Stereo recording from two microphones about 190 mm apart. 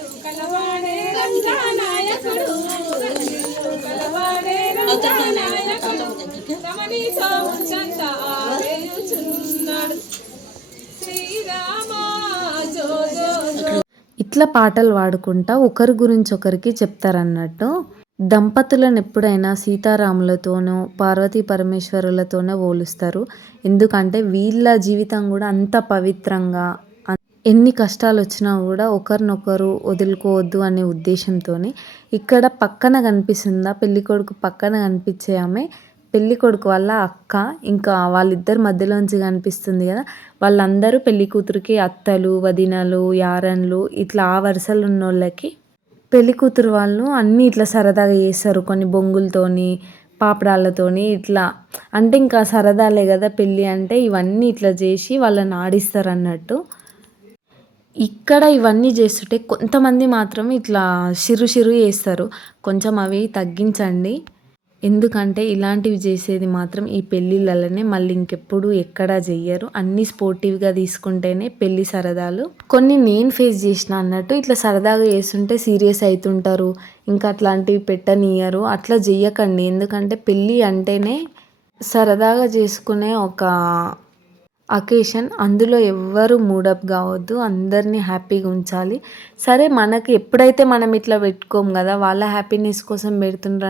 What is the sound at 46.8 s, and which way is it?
A woman's voice, 15° right (ahead or behind).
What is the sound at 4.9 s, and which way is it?
A child's voice, 35° left (ahead or behind).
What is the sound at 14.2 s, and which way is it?
A woman's voice, 20° right (ahead or behind).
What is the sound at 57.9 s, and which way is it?
A woman's voice, 10° right (ahead or behind).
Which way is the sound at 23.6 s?
15° right (ahead or behind).